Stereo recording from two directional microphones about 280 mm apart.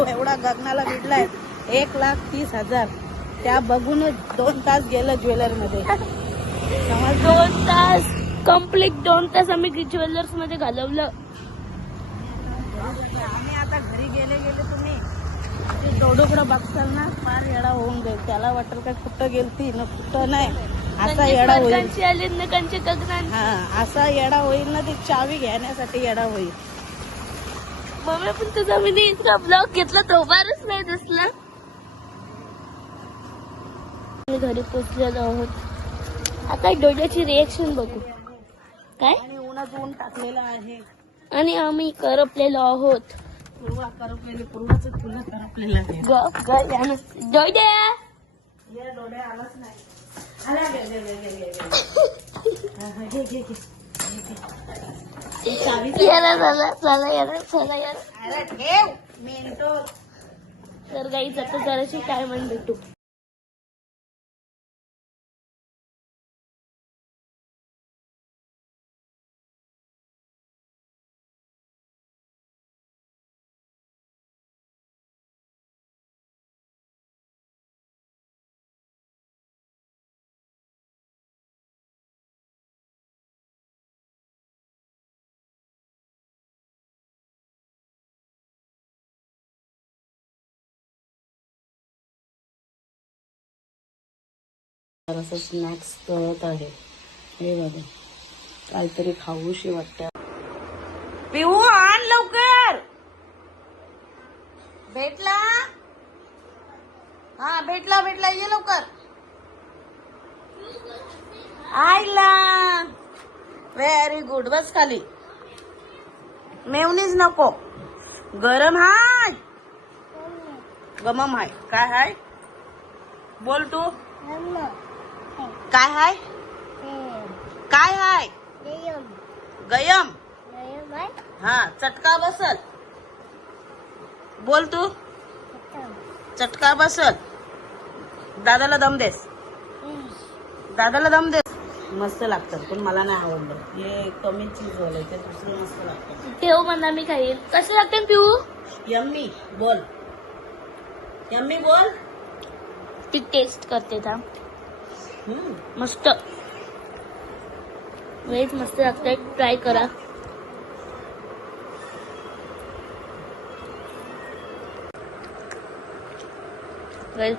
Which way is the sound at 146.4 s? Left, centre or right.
Centre.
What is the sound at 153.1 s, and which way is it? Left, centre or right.
A woman's voice, centre.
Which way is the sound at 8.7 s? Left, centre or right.
Centre.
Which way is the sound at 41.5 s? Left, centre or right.
Centre.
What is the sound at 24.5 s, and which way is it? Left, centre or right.
A woman's voice, centre.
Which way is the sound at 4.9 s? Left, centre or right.
Centre.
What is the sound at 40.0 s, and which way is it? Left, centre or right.
Speech, centre.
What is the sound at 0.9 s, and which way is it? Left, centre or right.
Speech, centre.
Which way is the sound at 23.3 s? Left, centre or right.
Left.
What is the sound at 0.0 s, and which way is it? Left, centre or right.
A woman's voice, centre.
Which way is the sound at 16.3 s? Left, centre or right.
Left.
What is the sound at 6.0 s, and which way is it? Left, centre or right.
Vehicle, centre.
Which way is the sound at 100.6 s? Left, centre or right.
Centre.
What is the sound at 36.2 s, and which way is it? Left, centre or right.
A woman's voice, centre.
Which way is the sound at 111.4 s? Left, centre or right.
Centre.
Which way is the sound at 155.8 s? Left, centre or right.
Centre.